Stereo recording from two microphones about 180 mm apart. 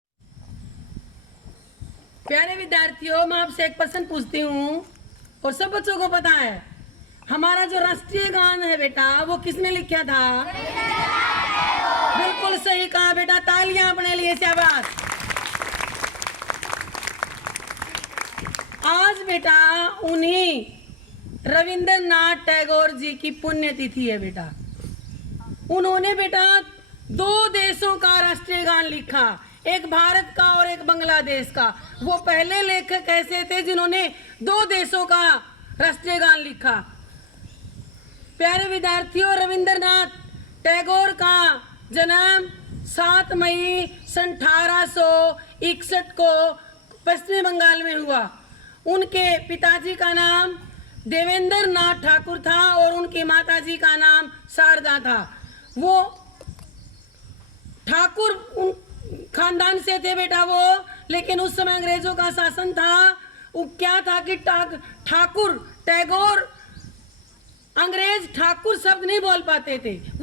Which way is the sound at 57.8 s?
40° left (ahead or behind).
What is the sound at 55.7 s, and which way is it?
Speech, 45° left (ahead or behind).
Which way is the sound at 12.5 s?
40° left (ahead or behind).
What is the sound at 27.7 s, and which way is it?
Speech, 45° left (ahead or behind).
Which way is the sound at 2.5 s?
35° left (ahead or behind).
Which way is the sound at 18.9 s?
35° left (ahead or behind).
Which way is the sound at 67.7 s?
40° left (ahead or behind).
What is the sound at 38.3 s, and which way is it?
Speech, 50° left (ahead or behind).